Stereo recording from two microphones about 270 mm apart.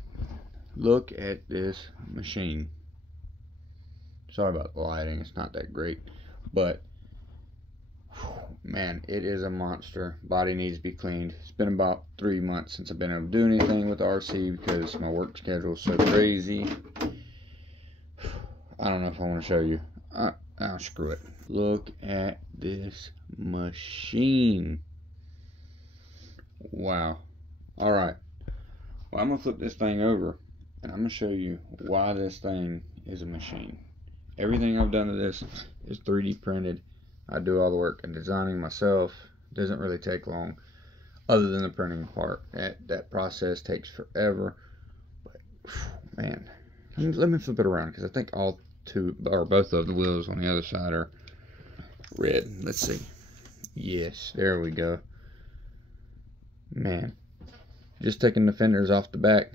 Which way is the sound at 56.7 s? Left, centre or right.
Centre.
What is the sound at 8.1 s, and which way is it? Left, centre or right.
Speech, centre.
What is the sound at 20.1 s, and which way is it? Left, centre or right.
Speech, right.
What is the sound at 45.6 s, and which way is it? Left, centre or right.
Speech, centre.